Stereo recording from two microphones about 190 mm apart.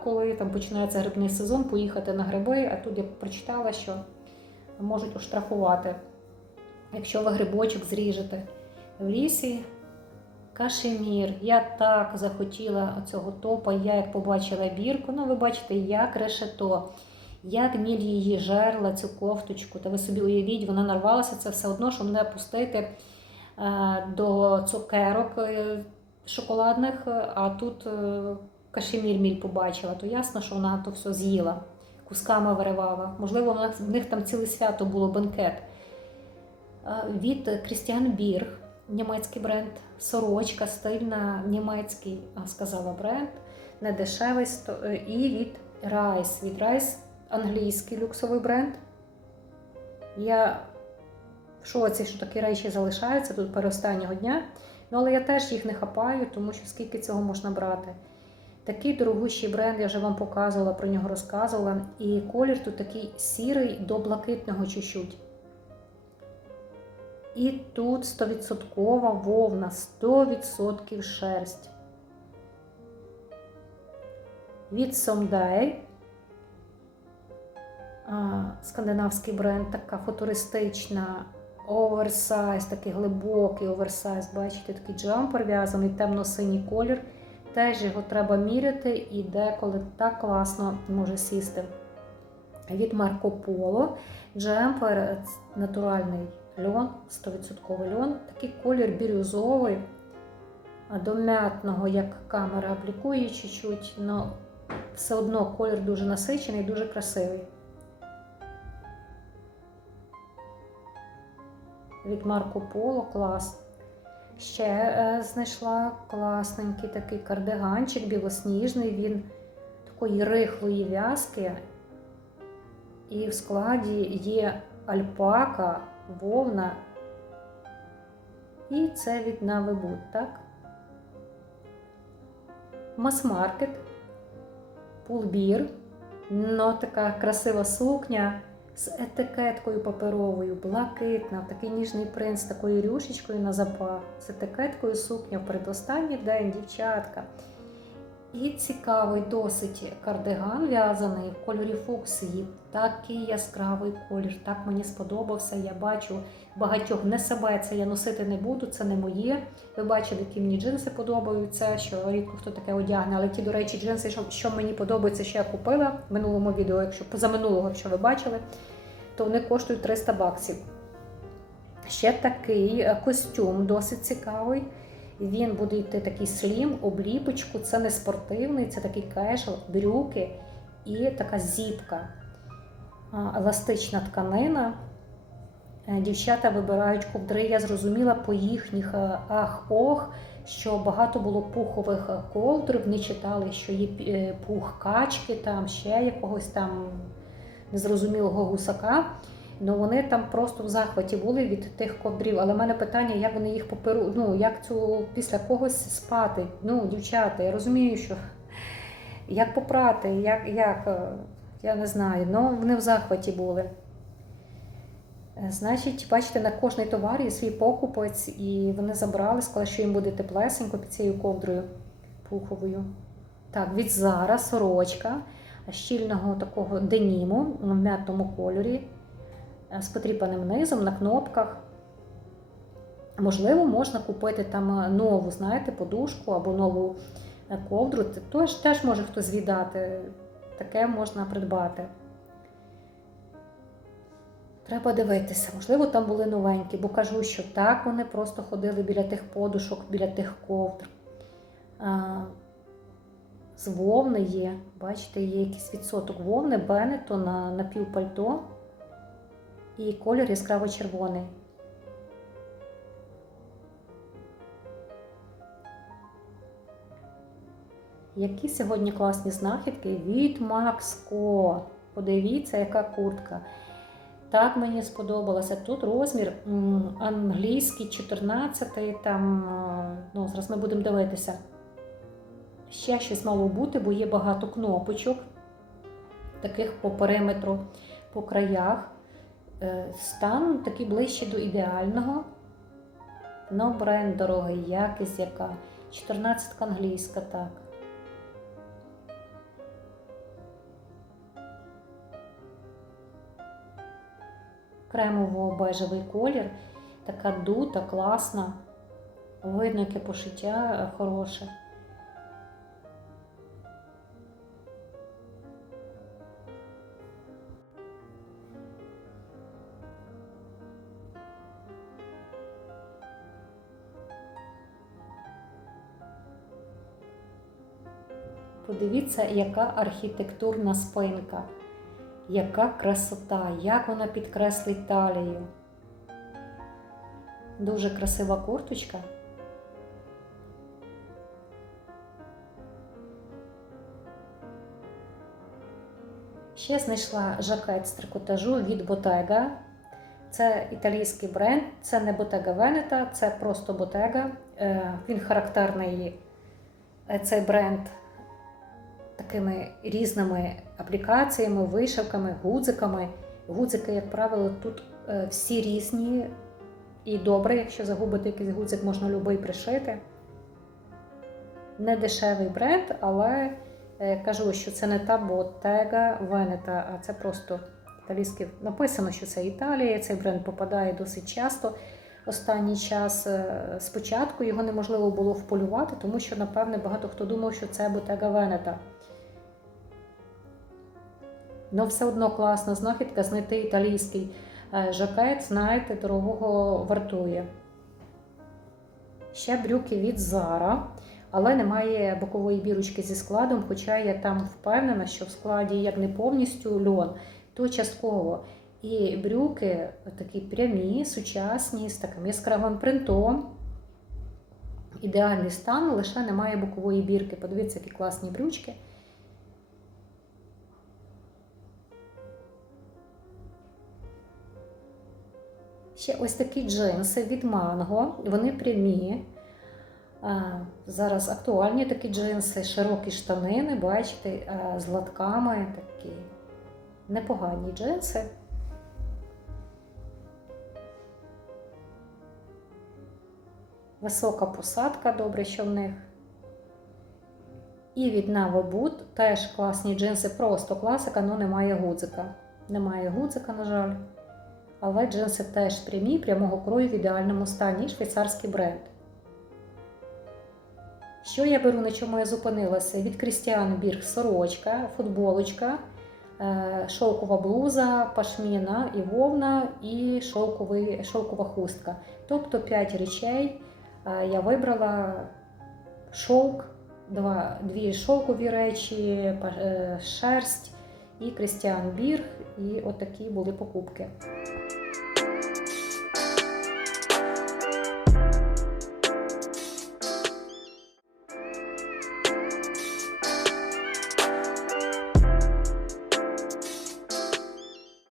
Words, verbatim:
Коли там починається грибний сезон, поїхати на гриби, а тут я прочитала, що можуть оштрафувати, якщо ви грибочок зріжете. В лісі кашемір. Я так захотіла цього топа, я як побачила бірку, ну ви бачите, як решето, як міль її жерла, цю кофточку. Та ви собі уявіть, вона нарвалася, це все одно, що мене пустити е, до цукерок е, шоколадних, а тут е, кашемір міль побачила, то ясно, що вона то все з'їла, кусками виривала. Можливо, в них там ціле свято було, бенкет. Від Крістіан Бірг, німецький бренд, сорочка стильна, німецький, сказала бренд, не дешевий. І від Райс, від Райс, англійський люксовий бренд. Я в шоці, що такі речі залишаються тут переостаннього дня, ну, але я теж їх не хапаю, тому що скільки цього можна брати. Такий дорогущий бренд, я вже вам показувала, про нього розказувала. І колір тут такий сірий до блакитного чуть-чуть. І тут сто відсотків вовна, сто відсотків шерсть. Від Сомдай, скандинавський бренд, така футуристична, оверсайз, такий глибокий оверсайз. Бачите, такий джампер в'язаний, темно-синій колір. Теж його треба міряти і деколи так класно може сісти. Від Марко Поло, джемпер, натуральний льон, сто відсотків льон. Такий колір бірюзовий, до м'ятного, як камера аплікує чуть-чуть, але все одно колір дуже насичений, дуже красивий. Від Марко Поло, клас. Ще е, знайшла класненький такий кардиганчик білосніжний, він такої рихлої в'язки. І в складі є альпака, вовна. І це від Навибут, так? Мас-маркет, пулбір, ну така красива сукня з етикеткою паперовою, блакитна, такий ніжний принт з такою рюшечкою на запах, з етикеткою сукня в передостанній день, дівчатка. І цікавий досить кардиган в'язаний в кольорі фуксії. Такий яскравий колір, так мені сподобався. Я бачу багатьох, не себе це я носити не буду, це не моє. Ви бачили, які мені джинси подобаються, що рідко хто таке одягне. Але ті, до речі, джинси, що, що мені подобається, що я купила в минулому відео, якщо позаминулого, якщо ви бачили, то вони коштують триста баксів. Ще такий костюм досить цікавий. Він буде йти такий слім, обліпочку, це не спортивний, це такий кешел, брюки і така зіпка. Еластична тканина. Дівчата вибирають ковдри, я зрозуміла по їхніх ах-ох, що багато було пухових ковдр, вони читали, що є пух качки, там ще якогось там незрозумілого гусака. Ну, вони там просто в захваті були від тих ковдрів. Але в мене питання, як вони їх поперу, ну, як цю, після когось спати. Ну, дівчата, я розумію, що як попрати, як, як, я не знаю, ну, вони в захваті були. Значить, бачите, на кожний товар є свій покупець, і вони забрали, сказали, що їм буде теплесенько під цією ковдрою пуховою. Так, від Зара сорочка щільного такого деніму в м'ятному кольорі, з потріпаним низом, на кнопках. Можливо, можна купити там нову, знаєте, подушку або нову ковдру. Тож теж може хтось віддати. Таке можна придбати. Треба дивитися. Можливо, там були новенькі, бо кажу, що так вони просто ходили біля тих подушок, біля тих ковдр. з вовни є. Бачите, є якийсь відсоток вовни, Бенетто на напівпальто. І колір яскраво червоний. Які сьогодні класні знахідки від Макско. Подивіться, яка куртка. Так мені сподобалося. Тут розмір англійський, чотирнадцятий, там, ну, зараз ми будемо дивитися. Ще щось мало бути, бо є багато кнопочок, таких по периметру, по краях. Стан такий ближче до ідеального. Ну, бренд дорогий, якість яка. чотирнадцятка англійська, так. Кремово-бежевий колір, така дута, класна, видно, яке пошиття хороше. Подивіться, яка архітектурна спинка. Яка красота, як вона підкреслить талію. Дуже красива курточка. Ще знайшла жакет з трикотажу від Bottega. Це італійський бренд, це не Bottega Veneta, це просто Bottega. Він характерний, цей бренд, такими різними аплікаціями, вишивками, гудзиками. Гудзики, як правило, тут всі різні і добре, якщо загубити якийсь гудзик, можна любий пришити. Не дешевий бренд, але кажу, що це не та Bottega Veneta, а це просто італійський. Написано, що це Італія, цей бренд попадає досить часто. Останній час спочатку його неможливо було вполювати, тому що, напевне, багато хто думав, що це Bottega Veneta. Но все одно класна знахідка, знайти італійський жакет, знаєте, дорогого вартує. Ще брюки від Zara, але немає бокової бірочки зі складом, хоча я там впевнена, що в складі як не повністю льон, то частково. І брюки такі прямі, сучасні, з таким яскравим принтом. Ідеальний стан, лише немає бокової бірки. Подивіться, які класні брючки. Ще ось такі джинси від Mango, вони прямі. Зараз актуальні такі джинси, широкі штанини, бачите, з латками, такі непогані джинси. Висока посадка, добре, що в них. І від Navy Boot теж класні джинси, просто класика, але немає гудзика. Немає гудзика, на жаль. Але джинси теж прямі, прямого крою в ідеальному стані, швейцарський бренд. Що я беру, на чому я зупинилася? Від Christian Birch сорочка, футболочка, шовкова блуза, пашміна і вовна, і шовковий, шовкова хустка. Тобто п'ять речей. Я вибрала шовк, два, дві шовкові речі, шерсть і Christian Birch, і отакі були покупки.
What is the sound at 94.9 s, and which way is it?
A woman's voice, 20° right (ahead or behind).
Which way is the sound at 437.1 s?
20° right (ahead or behind).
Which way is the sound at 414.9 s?
20° right (ahead or behind).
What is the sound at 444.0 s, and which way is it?
A woman's voice, 20° right (ahead or behind).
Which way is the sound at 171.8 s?
15° right (ahead or behind).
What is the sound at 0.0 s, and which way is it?
A woman's voice, 25° right (ahead or behind).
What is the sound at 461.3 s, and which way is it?
A woman's voice, 20° right (ahead or behind).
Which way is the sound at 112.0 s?
20° right (ahead or behind).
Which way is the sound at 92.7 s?
20° right (ahead or behind).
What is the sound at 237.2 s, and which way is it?
A woman's voice, 20° right (ahead or behind).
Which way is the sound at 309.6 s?
25° right (ahead or behind).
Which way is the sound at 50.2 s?
20° right (ahead or behind).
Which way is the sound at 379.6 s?
15° right (ahead or behind).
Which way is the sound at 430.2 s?
25° right (ahead or behind).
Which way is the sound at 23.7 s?
25° right (ahead or behind).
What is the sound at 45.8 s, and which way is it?
A woman's voice, 25° right (ahead or behind).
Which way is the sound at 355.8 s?
15° right (ahead or behind).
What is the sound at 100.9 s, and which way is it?
A woman's voice, 20° right (ahead or behind).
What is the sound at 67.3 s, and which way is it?
A woman's voice, 20° right (ahead or behind).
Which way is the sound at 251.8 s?
20° right (ahead or behind).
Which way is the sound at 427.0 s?
20° right (ahead or behind).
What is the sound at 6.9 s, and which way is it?
A woman's voice, 25° right (ahead or behind).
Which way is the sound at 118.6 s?
20° right (ahead or behind).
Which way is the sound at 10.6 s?
25° right (ahead or behind).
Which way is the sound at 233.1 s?
20° right (ahead or behind).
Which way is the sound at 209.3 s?
20° right (ahead or behind).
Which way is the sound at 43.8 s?
15° right (ahead or behind).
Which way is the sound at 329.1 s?
25° right (ahead or behind).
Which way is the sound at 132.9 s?
20° right (ahead or behind).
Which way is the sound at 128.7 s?
20° right (ahead or behind).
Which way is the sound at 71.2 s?
20° right (ahead or behind).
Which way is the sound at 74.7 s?
15° right (ahead or behind).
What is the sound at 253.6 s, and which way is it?
A woman's voice, 20° right (ahead or behind).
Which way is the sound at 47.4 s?
20° right (ahead or behind).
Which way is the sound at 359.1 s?
15° right (ahead or behind).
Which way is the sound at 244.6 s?
20° right (ahead or behind).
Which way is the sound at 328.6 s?
25° right (ahead or behind).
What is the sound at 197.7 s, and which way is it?
A woman's voice, 20° right (ahead or behind).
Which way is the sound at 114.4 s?
20° right (ahead or behind).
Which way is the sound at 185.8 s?
20° right (ahead or behind).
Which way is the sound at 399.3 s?
20° right (ahead or behind).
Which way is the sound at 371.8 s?
20° right (ahead or behind).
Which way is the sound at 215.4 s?
20° right (ahead or behind).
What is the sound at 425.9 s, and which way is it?
Speech, 20° right (ahead or behind).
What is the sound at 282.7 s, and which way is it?
A woman's voice, 25° right (ahead or behind).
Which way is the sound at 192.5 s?
25° right (ahead or behind).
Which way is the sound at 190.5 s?
20° right (ahead or behind).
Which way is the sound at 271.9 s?
20° right (ahead or behind).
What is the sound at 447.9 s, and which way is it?
A woman's voice, 20° right (ahead or behind).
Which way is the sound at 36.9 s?
25° right (ahead or behind).